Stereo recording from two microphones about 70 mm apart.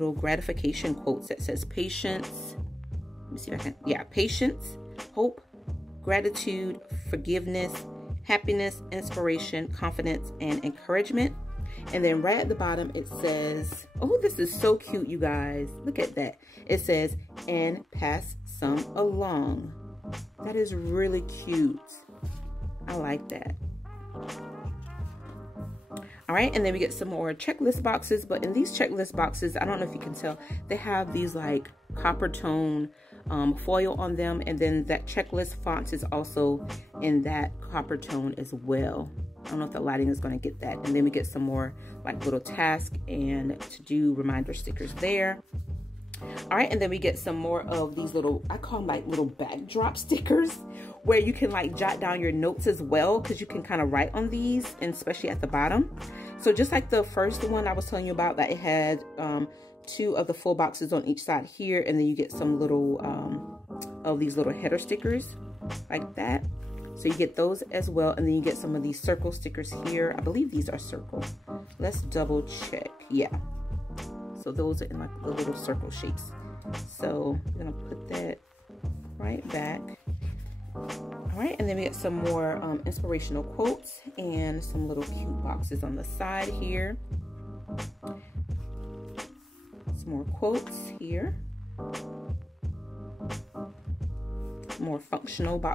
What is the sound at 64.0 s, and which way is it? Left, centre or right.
Speech, left.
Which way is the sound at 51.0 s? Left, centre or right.
Left.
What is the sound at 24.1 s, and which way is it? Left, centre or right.
Music, centre.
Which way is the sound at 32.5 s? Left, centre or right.
Centre.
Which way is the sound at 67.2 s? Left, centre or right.
Left.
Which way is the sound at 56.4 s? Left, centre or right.
Left.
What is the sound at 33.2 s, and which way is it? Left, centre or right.
Speech, left.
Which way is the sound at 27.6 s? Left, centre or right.
Left.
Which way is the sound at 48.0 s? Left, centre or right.
Left.